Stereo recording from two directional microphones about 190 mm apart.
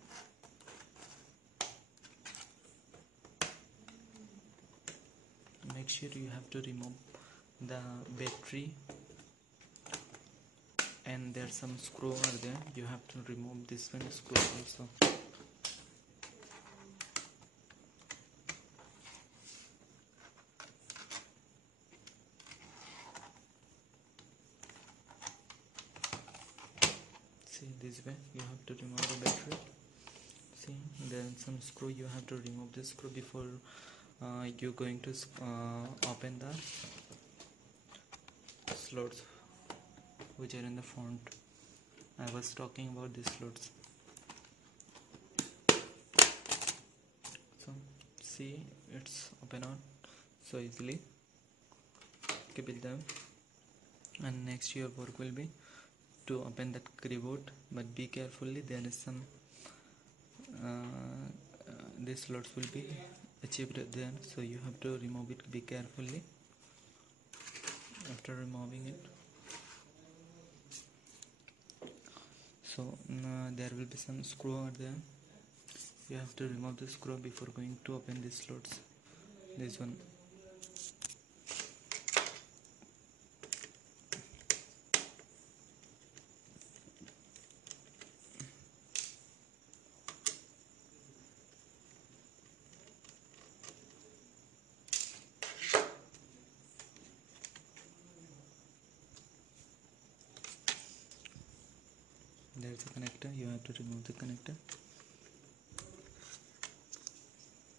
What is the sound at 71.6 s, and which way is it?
Speech, 10° right (ahead or behind).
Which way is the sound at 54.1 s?
Centre (ahead or behind).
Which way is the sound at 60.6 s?
Centre (ahead or behind).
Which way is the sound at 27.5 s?
Centre (ahead or behind).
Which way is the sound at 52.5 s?
Centre (ahead or behind).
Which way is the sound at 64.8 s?
5° left (ahead or behind).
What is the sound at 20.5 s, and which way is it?
Rub, 20° right (ahead or behind).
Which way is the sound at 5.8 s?
10° left (ahead or behind).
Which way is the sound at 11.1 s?
Centre (ahead or behind).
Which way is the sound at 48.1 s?
5° left (ahead or behind).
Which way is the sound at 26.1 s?
5° left (ahead or behind).